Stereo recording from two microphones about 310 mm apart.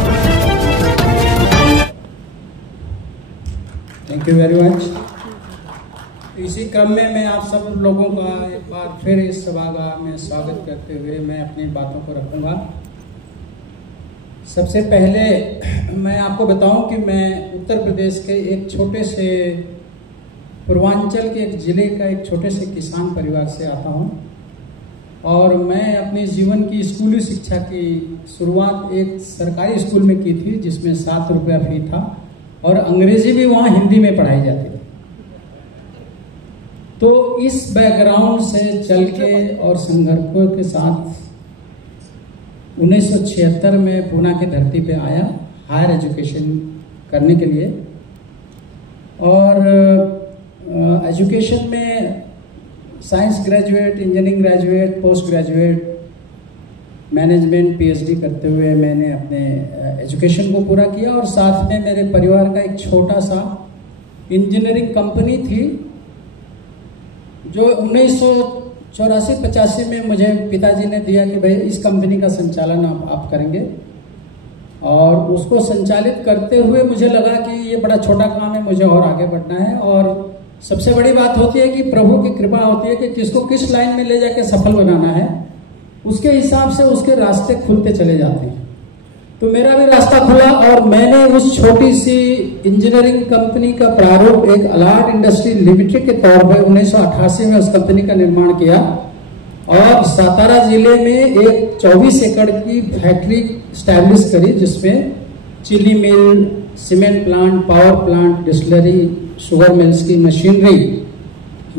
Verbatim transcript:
Thank you very much. इसी क्रम में मैं आप सब लोगों का एक बार फिर इस सभागाह में स्वागत करते हुए मैं अपनी बातों को रखूंगा। सबसे पहले मैं आपको बताऊं कि मैं उत्तर प्रदेश के एक छोटे से पूर्वांचल के एक जिले का एक छोटे से किसान परिवार से आता हूं और मैं अपने जीवन की स्कूली शिक्षा की शुरुआत एक सरकारी स्कूल में की थी जिसमें सात रुपया फी था और अंग्रेजी भी वहाँ हिंदी में पढ़ाई जाती थी। तो इस बैकग्राउंड से चल के और संघर्षों के साथ उन्नीस सौ छिहत्तर में पूना की धरती पे आया हायर एजुकेशन करने के लिए और एजुकेशन में science graduate, engineering graduate, post graduate, management, PhD करते हुए मैंने अपने एजुकेशन को पूरा किया और साथ में मेरे परिवार का एक छोटा सा इंजीनियरिंग कंपनी थी जो उन्नीस सौ चौरासी पचासी में मुझे पिताजी ने दिया कि भाई इस कंपनी का संचालन आप, आप करेंगे और उसको संचालित करते हुए मुझे लगा कि ये बड़ा छोटा काम है, मुझे और आगे बढ़ना है। और सबसे बड़ी बात होती है कि प्रभु की कृपा होती है कि किसको किस लाइन में ले जाके सफल बनाना है, उसके हिसाब से उसके रास्ते खुलते चले जाते हैं। तो मेरा भी रास्ता खुला और मैंने उस छोटी सी इंजीनियरिंग कंपनी का प्रारूप एक अलार्ट इंडस्ट्री लिमिटेड के तौर पर उन्नीस सौ अट्ठासी में उस कंपनी का निर्माण किया और सातारा जिले में एक चौबीस एकड़ की फैक्ट्री स्टैब्लिश करी जिसमें चीनी मिल, cement plant, power plant, distillery, sugar mills की मशीनरी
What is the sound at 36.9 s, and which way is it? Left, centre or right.
Speech, left.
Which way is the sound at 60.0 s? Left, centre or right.
Left.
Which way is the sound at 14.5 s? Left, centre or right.
Left.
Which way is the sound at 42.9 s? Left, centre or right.
Left.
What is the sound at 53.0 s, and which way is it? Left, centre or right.
A man's voice, left.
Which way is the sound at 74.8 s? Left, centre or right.
Left.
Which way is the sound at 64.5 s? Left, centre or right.
Left.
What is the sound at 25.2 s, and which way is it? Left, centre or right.
Speech, left.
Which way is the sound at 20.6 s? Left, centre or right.
Left.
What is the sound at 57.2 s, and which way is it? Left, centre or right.
A man's voice, left.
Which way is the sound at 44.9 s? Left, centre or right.
Left.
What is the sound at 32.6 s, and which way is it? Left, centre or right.
Speech, left.